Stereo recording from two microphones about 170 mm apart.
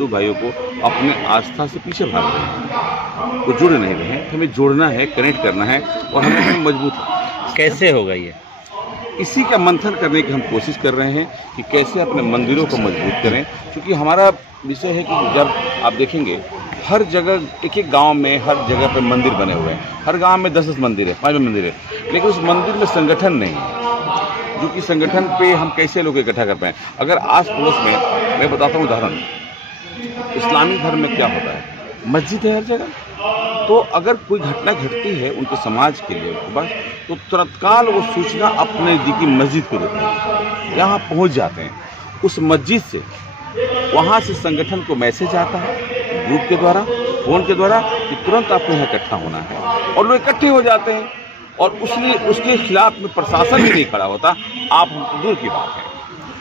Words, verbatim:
तो भाइयों को अपने आस्था से पीछे भाग रहे हैं, वो जुड़े नहीं रहे। हमें जोड़ना है, कनेक्ट करना है और हमें मजबूत है। कैसे होगा ये? इसी का मंथन करने की हम कोशिश कर रहे हैं कि कैसे अपने मंदिरों को मजबूत करें, क्योंकि हमारा विषय है कि जब आप देखेंगे हर जगह एक एक गांव में हर जगह पर मंदिर बने हुए हैं, हर गांव में दस दस मंदिर है, पाँच मंदिर है, लेकिन उस मंदिर में संगठन नहीं है। जो कि संगठन पे हम कैसे लोग इकट्ठा कर पाएँ? अगर आस पड़ोस में मैं बताता हूँ उदाहरण, इस्लामी धर्म में क्या होता है, मस्जिद है हर जगह, तो अगर कोई घटना घटती है उनके समाज के लिए बस तो तत्काल वो सूचना अपने नज़दीकी मस्जिद को देते हैं, यहाँ पहुँच जाते हैं। उस मस्जिद से वहाँ से संगठन को मैसेज आता है ग्रुप के द्वारा, फ़ोन के द्वारा कि तुरंत आपको यहाँ इकट्ठा होना है, और लोग इकट्ठे हो जाते हैं। और उसने उसके खिलाफ में प्रशासन भी नहीं खड़ा होता, आप दूर की बात है।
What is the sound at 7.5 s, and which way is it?
Speech, 90° left.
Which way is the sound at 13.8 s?
30° left (ahead or behind).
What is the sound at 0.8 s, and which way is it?
Speech, 25° left (ahead or behind).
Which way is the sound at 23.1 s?
30° left (ahead or behind).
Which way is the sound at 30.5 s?
25° left (ahead or behind).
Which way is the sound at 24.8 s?
20° left (ahead or behind).